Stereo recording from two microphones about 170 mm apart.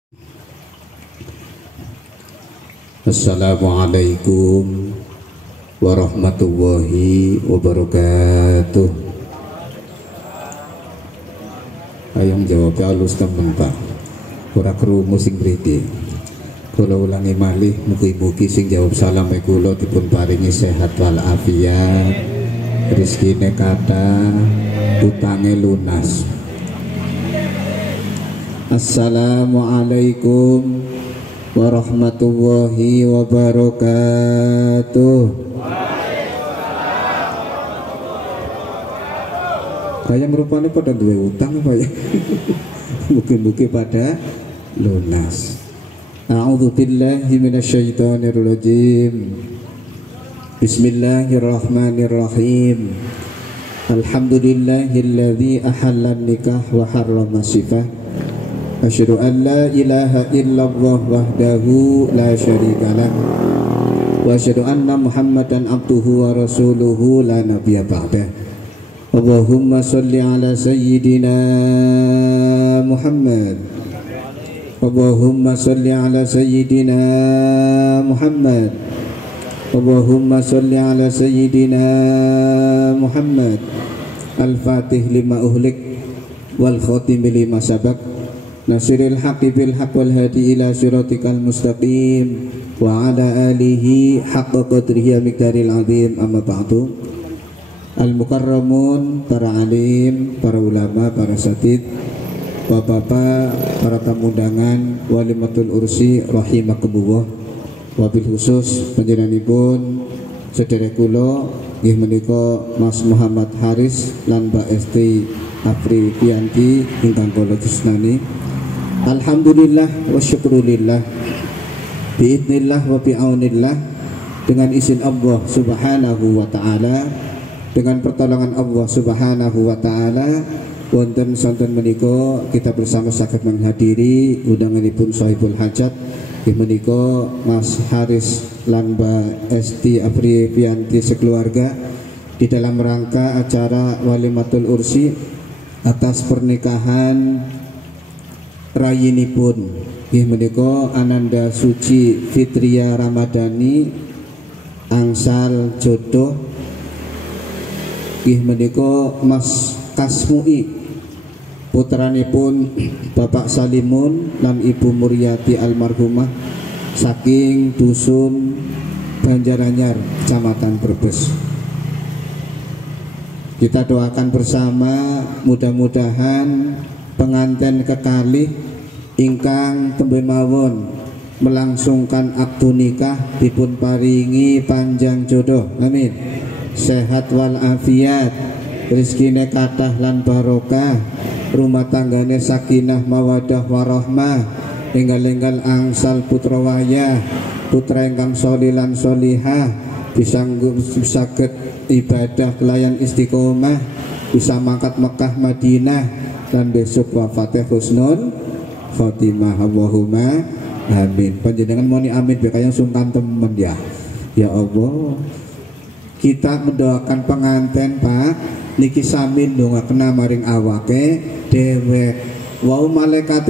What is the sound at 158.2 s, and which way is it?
A man's voice, 45° left (ahead or behind).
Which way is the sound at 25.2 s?
40° left (ahead or behind).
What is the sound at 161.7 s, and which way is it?
A man's voice, 40° left (ahead or behind).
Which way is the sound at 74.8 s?
40° left (ahead or behind).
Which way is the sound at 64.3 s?
45° left (ahead or behind).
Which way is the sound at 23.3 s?
40° left (ahead or behind).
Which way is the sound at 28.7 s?
40° left (ahead or behind).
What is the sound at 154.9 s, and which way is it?
A man's voice, 45° left (ahead or behind).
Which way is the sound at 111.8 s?
45° left (ahead or behind).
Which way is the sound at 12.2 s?
45° left (ahead or behind).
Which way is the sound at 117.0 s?
40° left (ahead or behind).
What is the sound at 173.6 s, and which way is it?
A man's voice, 45° left (ahead or behind).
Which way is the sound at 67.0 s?
45° left (ahead or behind).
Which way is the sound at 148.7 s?
40° left (ahead or behind).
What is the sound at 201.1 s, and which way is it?
Speech, 45° left (ahead or behind).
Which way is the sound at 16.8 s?
40° left (ahead or behind).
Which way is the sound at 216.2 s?
45° left (ahead or behind).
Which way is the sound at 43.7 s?
45° left (ahead or behind).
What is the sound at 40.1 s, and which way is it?
Speech, 45° left (ahead or behind).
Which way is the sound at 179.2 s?
45° left (ahead or behind).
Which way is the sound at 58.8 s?
45° left (ahead or behind).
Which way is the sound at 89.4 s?
45° left (ahead or behind).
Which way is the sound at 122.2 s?
40° left (ahead or behind).